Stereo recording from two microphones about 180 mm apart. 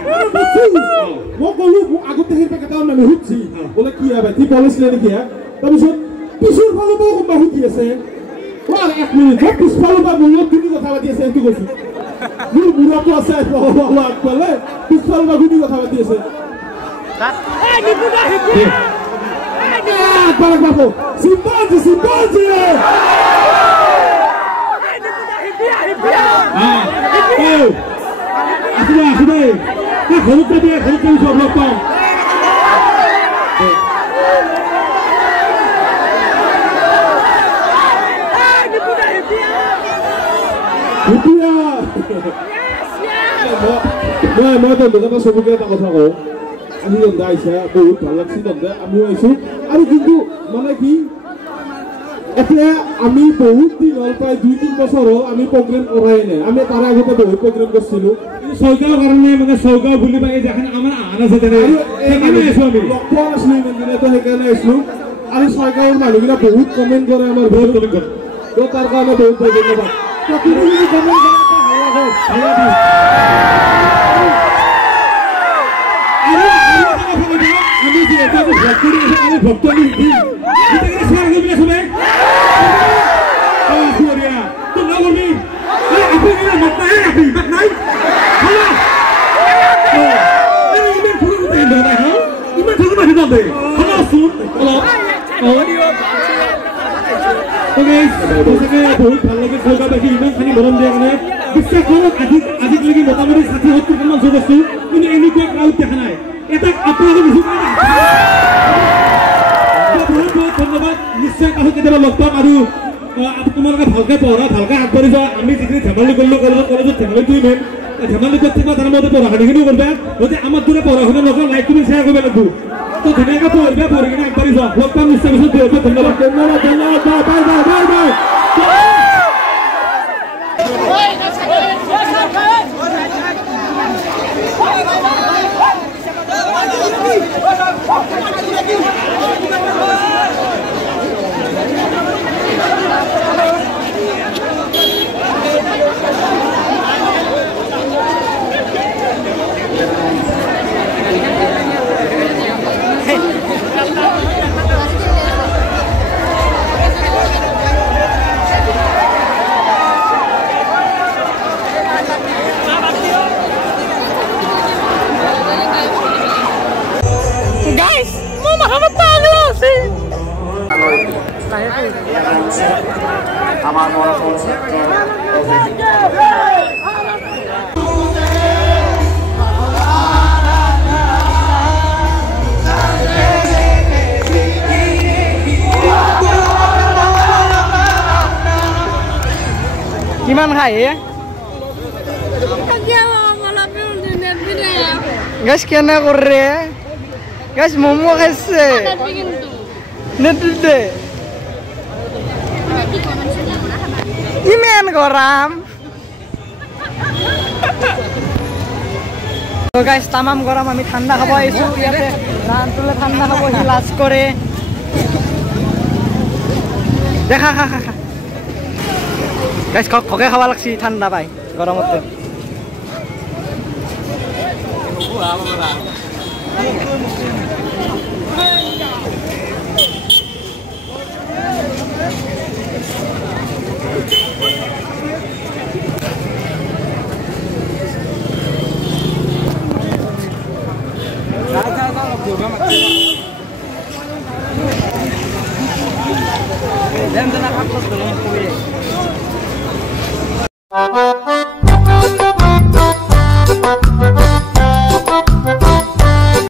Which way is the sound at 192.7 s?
70° left (ahead or behind).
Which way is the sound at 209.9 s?
5° right (ahead or behind).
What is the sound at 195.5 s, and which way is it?
Speech, centre (ahead or behind).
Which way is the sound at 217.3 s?
10° right (ahead or behind).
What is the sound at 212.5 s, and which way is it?
Speech, 15° left (ahead or behind).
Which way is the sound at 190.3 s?
5° left (ahead or behind).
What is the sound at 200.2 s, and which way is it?
Speech, 5° left (ahead or behind).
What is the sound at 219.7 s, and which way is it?
Speech, 5° right (ahead or behind).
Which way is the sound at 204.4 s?
10° right (ahead or behind).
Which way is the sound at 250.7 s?
Centre (ahead or behind).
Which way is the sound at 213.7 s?
5° right (ahead or behind).